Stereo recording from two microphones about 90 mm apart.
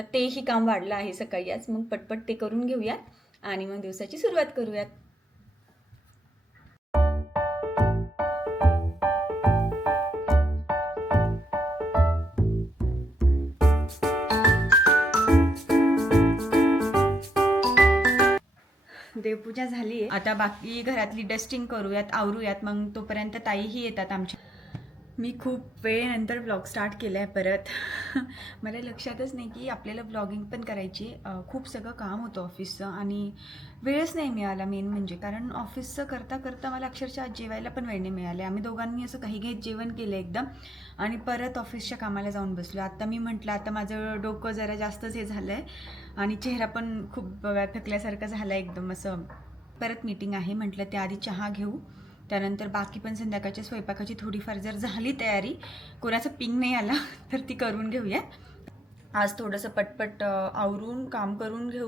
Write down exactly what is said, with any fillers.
तेही काम वाढलं आहे सकाळी आज, मग पटपट ते करून घेऊयात आणि मग दिवसाची सुरुवात करूयात. देवपूजा झाली आहे, आता बाकी घरातली डस्टिंग करूयात, आवरूयात, मग तोपर्यंत ताईही येतात आमच्या. मी खूप वेळेनंतर ब्लॉग स्टार्ट केला आहे परत. मला लक्षातच नाही की आपल्याला ब्लॉगिंग पण करायची. खूप सगळं काम होतं ऑफिसचं आणि वेळच नाही मिळाला मेन म्हणजे, कारण ऑफिसचं करता करता मला अक्षरशः जेवायला पण वेळ नाही मिळाले. आम्ही दोघांनी असं काही घाईत जेवण केलं एकदम आणि परत ऑफिसच्या कामाला जाऊन बसलो. आता मी म्हटलं आता माझं डोकं जरा जास्तच हे झालं आहे आणि चेहरा पण खूप थकल्यासारखं झाला एकदम असं. परत मीटिंग आहे म्हटलं त्याआधी चहा घेऊ, त्यानंतर बाकी पण संध्याकाळच्या स्वयंपाकाची थोडीफार जर झाली तयारी, कोणाचं पिंग नाही आला तर ती करून घेऊया. आज थोडंसं पटपट आवरून काम करून घेऊ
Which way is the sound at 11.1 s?
30° right (ahead or behind).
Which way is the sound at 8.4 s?
5° right (ahead or behind).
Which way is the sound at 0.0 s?
Centre (ahead or behind).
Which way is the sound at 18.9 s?
Centre (ahead or behind).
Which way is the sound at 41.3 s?
Centre (ahead or behind).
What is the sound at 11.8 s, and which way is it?
Music, 5° right (ahead or behind).